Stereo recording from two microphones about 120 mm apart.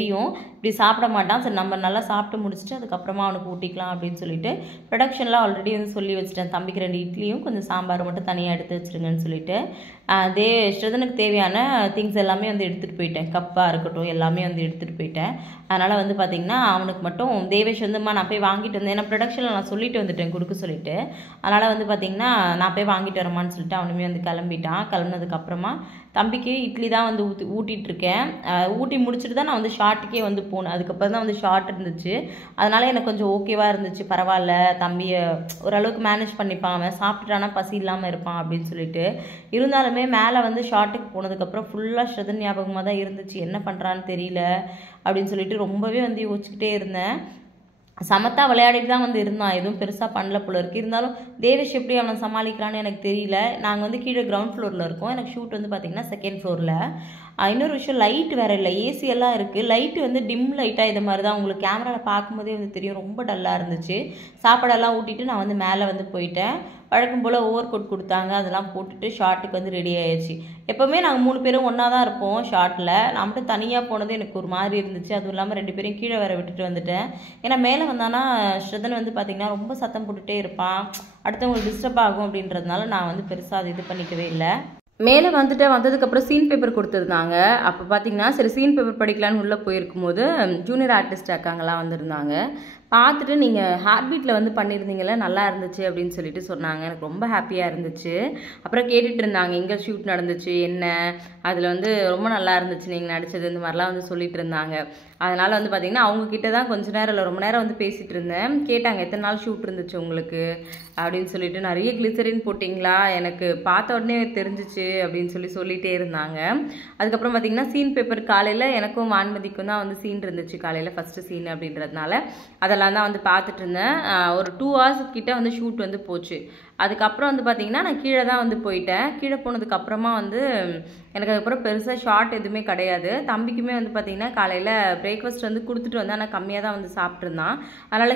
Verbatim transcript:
இப்படி சாப்பிட மாட்டான். சரி நம்ம நல்லா சாப்பிட்டு முடிச்சுட்டு அதுக்கப்புறமா அவனுக்கு ஊட்டிக்கலாம் அப்படின்னு சொல்லிட்டு ப்ரொடக்ஷனில் ஆல்ரெடி வந்து சொல்லி வச்சுட்டேன். தம்பிக்கு ரெண்டு இட்லியும் கொஞ்சம் சாம்பார் மட்டும் தனியாக எடுத்து வச்சுருங்கன்னு சொல்லிட்டு அதே ஸ்ரதனுக்கு தேவையான திங்ஸ் எல்லாமே வந்து எடுத்துகிட்டு போயிட்டேன். கப்பாக இருக்கட்டும் எல்லாமே வந்து எடுத்துகிட்டு போயிட்டேன். அதனால் வந்து பார்த்திங்கன்னா அவனுக்கு மட்டும் தேவேஷ் வந்துமா நான் போய் வாங்கிட்டு வந்தேன். ஏன்னா ப்ரொடக்ஷனில் நான் சொல்லிட்டு வந்துட்டேன் கொடுக்க சொல்லிட்டு. அதனால் வந்து பார்த்திங்கன்னா நான் போய் வாங்கிட்டு வரமான்னு சொல்லிட்டு அவனுமே வந்து கிளம்பிட்டான். கிளம்புனதுக்கப்புறமா தம்பிக்கு இட்லி தான் வந்து ஊற்றி ஊட்டிகிட்ருக்கேன். ஊட்டி முடிச்சுட்டு தான் நான் வந்து ஷார்ட்டுக்கே வந்து போனேன். அதுக்கப்புறம் தான் வந்து ஷார்ட் இருந்துச்சு. அதனால் எனக்கு கொஞ்சம் ஓகேவாக இருந்துச்சு. பரவாயில்ல தம்பியை ஓரளவுக்கு மேனேஜ் பண்ணிப்பான், அவன் சாப்பிட்டுட்டானா பசி இல்லாமல் இருப்பான் அப்படின்னு சொல்லிட்டு. இருந்தாலுமே மேலே வந்து ஷார்ட்டுக்கு போனதுக்கப்புறம் ஃபுல்லாக ஸ்ரதன் ஞாபகமாக தான் இருந்துச்சு. என்ன பண்ணுறான்னு தெரியல அப்படின்னு சொல்லிட்டு ரொம்பவே வந்து யோசிச்சுக்கிட்டே இருந்தேன். சமத்தா விளையாடிட்டு தான் வந்து இருந்தான், எதுவும் பெருசாக பண்ணல போல இருக்குது. இருந்தாலும் தேவேஷ் எப்படி அவனை சமாளிக்கிறான்னு எனக்கு தெரியல. நாங்கள் வந்து கீழே கிரவுண்ட் ஃப்ளோரில் இருக்கோம். எனக்கு ஷூட் வந்து பார்த்திங்கன்னா செகண்ட் ஃப்ளோரில். இன்னொரு விஷயம் லைட் வேறு இல்லை, ஏசி எல்லாம் இருக்குது. லைட்டு வந்து டிம் லைட்டாக இது மாதிரி தான் உங்களுக்கு கேமராவில் பார்க்கும்போதே வந்து தெரியும். ரொம்ப டல்லாக இருந்துச்சு. சாப்பாடெல்லாம் ஊட்டிட்டு நான் வந்து மேலே வந்து போயிட்டேன். வழக்கம் போல் ஓவர் கோட் கொடுத்தாங்க, அதெல்லாம் போட்டுட்டு ஷார்ட்டுக்கு வந்து ரெடி ஆயிடுச்சு. எப்போவுமே நாங்கள் மூணு பேரும் ஒன்றா தான் இருப்போம் ஷார்ட்டில். நான் மட்டும் தனியாக போனது எனக்கு ஒரு மாதிரி இருந்துச்சு. அதுவும் இல்லாமல் ரெண்டு பேரும் கீழே வேற விட்டுட்டு வந்துட்டேன். ஏன்னா மேலே வந்தானா ஸ்ரதன் வந்து பார்த்திங்கன்னா ரொம்ப சத்தம் போட்டுகிட்டே இருப்பான், அடுத்தவங்களுக்கு டிஸ்டர்ப் ஆகும் அப்படின்றதுனால நான் வந்து பெருசாக அது இது பண்ணிக்கவே இல்லை. மேலே வந்துட்டு வந்ததுக்கப்புறம் சீன் பேப்பர் கொடுத்துருந்தாங்க. அப்போ பார்த்தீங்கன்னா சரி சீன் பேப்பர் படிக்கலான்னு உள்ளே போயிருக்கும் போது ஜூனியர் ஆர்டிஸ்ட் அக்காங்கெல்லாம் வந்திருந்தாங்க. பார்த்துட்டு நீங்கள் ஹார்ட்பீட்டில் வந்து பண்ணியிருந்தீங்களே நல்லா இருந்துச்சு அப்படின்னு சொல்லிட்டு சொன்னாங்க. எனக்கு ரொம்ப ஹாப்பியாக இருந்துச்சு. அப்புறம் கேட்டுட்டு இருந்தாங்க எங்கே ஷூட் நடந்துச்சு என்ன, அதில் வந்து ரொம்ப நல்லா இருந்துச்சு நீங்கள் நடித்தது, இந்த மாதிரிலாம் வந்து சொல்லிட்டு இருந்தாங்க. அதனால் வந்து பார்த்திங்கன்னா அவங்கக்கிட்ட தான் கொஞ்சம் நேரம் இல்லை ரொம்ப நேரம் வந்து பேசிகிட்டு இருந்தேன். கேட்டாங்க எத்தனை நாள் ஷூட் இருந்துச்சு உங்களுக்கு அப்படின்னு சொல்லிட்டு. நிறைய கிளிசரின் போட்டிங்களா, எனக்கு பார்த்த உடனே தெரிஞ்சிச்சு அப்படின்னு சொல்லி சொல்லிகிட்டே இருந்தாங்க. அதுக்கப்புறம் பார்த்திங்கன்னா சீன் பேப்பர் காலையில் எனக்கும் வான்மதிக்கும் தான் வந்து சீன் இருந்துச்சு காலையில் ஃபஸ்ட்டு சீன் அப்படின்றதுனால அதெல்லாம் தான் வந்து பார்த்துட்டு இருந்தேன். ஒரு டூ ஹவர்ஸ் கிட்ட வந்து ஷூட் வந்து போச்சு. அதுக்கப்புறம் வந்து பார்த்திங்கன்னா நான் கீழே தான் வந்து போயிட்டேன். கீழே போனதுக்கப்புறமா வந்து எனக்கு அதுக்கப்புறம் பெருசாக ஷார்ட் எதுவுமே கிடையாது. தம்பிக்குமே வந்து பார்த்திங்கன்னா காலையில் பிரேக்ஃபாஸ்ட் வந்து கொடுத்துட்டு வந்தேன், ஆனால் கம்மியாக தான் வந்து சாப்பிட்ருந்தான். அதனால்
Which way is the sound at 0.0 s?
10° right (ahead or behind).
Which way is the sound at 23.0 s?
15° right (ahead or behind).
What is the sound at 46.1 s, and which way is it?
A woman's voice, 15° right (ahead or behind).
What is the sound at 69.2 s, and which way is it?
A woman's voice, 20° right (ahead or behind).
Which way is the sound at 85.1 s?
30° right (ahead or behind).